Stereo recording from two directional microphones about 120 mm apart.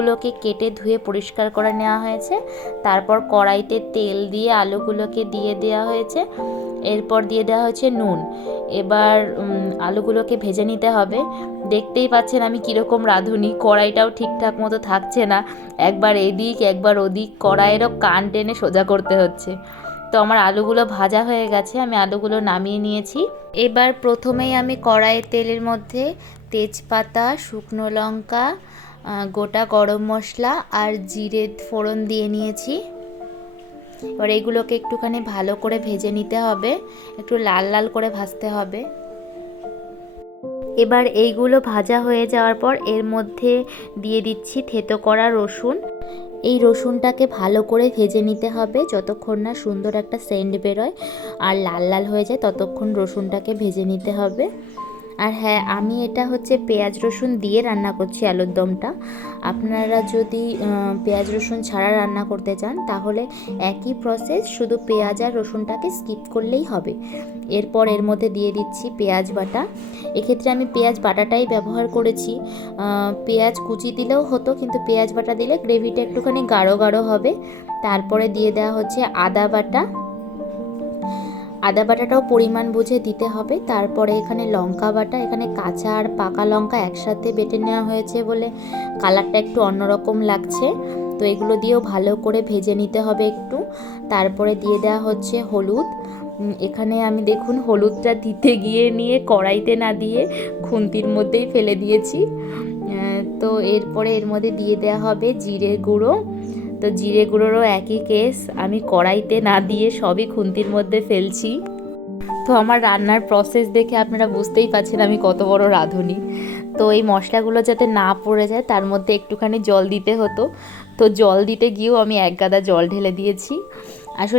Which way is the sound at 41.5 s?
15° left (ahead or behind).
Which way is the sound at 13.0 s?
30° left (ahead or behind).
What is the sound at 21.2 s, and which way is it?
Speech, 30° left (ahead or behind).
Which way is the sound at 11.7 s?
45° right (ahead or behind).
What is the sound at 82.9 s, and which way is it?
A woman's voice, 30° left (ahead or behind).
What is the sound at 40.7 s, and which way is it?
A woman's voice, 20° left (ahead or behind).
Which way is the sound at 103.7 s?
30° left (ahead or behind).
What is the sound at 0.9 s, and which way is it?
A woman's voice, 30° left (ahead or behind).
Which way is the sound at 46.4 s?
35° left (ahead or behind).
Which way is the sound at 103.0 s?
25° left (ahead or behind).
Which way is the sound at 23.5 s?
45° left (ahead or behind).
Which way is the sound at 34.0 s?
30° left (ahead or behind).